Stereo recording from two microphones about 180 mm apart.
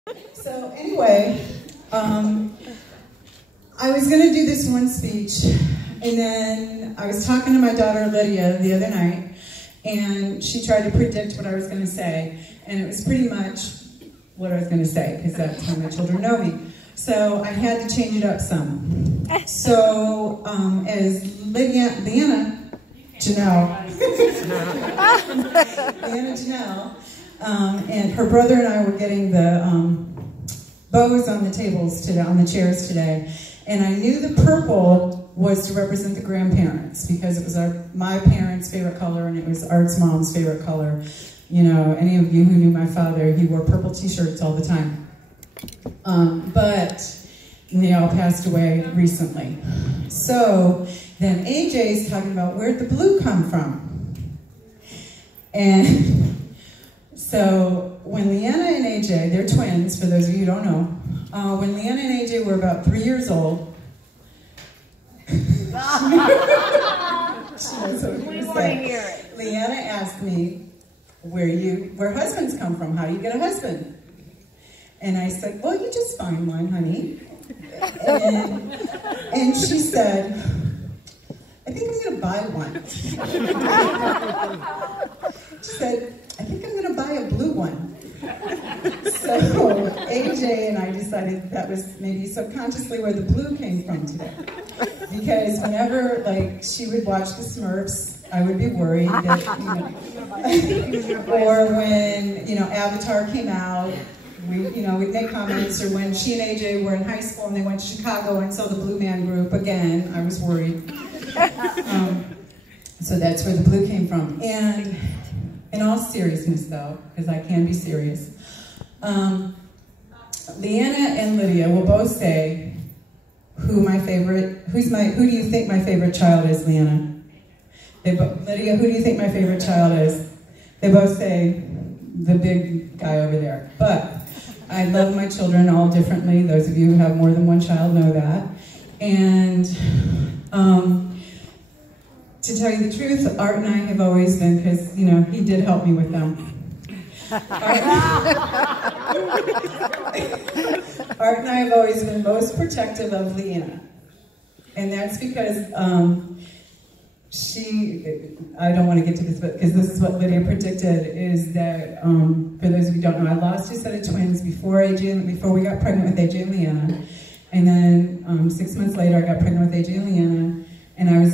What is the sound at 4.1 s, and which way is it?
Speech, 10° right (ahead or behind).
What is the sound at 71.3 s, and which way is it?
A woman's voice, 15° right (ahead or behind).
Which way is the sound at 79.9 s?
15° right (ahead or behind).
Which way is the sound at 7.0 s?
15° right (ahead or behind).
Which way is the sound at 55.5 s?
10° right (ahead or behind).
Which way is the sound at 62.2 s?
10° right (ahead or behind).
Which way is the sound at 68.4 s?
15° right (ahead or behind).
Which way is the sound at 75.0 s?
15° right (ahead or behind).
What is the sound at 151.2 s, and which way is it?
A man's voice, 15° right (ahead or behind).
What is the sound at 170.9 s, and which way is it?
A woman's voice, 15° right (ahead or behind).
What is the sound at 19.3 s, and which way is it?
Speech, 35° left (ahead or behind).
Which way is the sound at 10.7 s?
Centre (ahead or behind).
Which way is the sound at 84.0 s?
Centre (ahead or behind).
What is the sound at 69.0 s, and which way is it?
A woman's voice, 15° right (ahead or behind).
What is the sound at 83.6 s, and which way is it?
Speech, 20° left (ahead or behind).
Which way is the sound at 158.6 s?
15° right (ahead or behind).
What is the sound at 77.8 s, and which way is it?
Speech, 25° left (ahead or behind).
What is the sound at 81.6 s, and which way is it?
A woman's voice, 15° right (ahead or behind).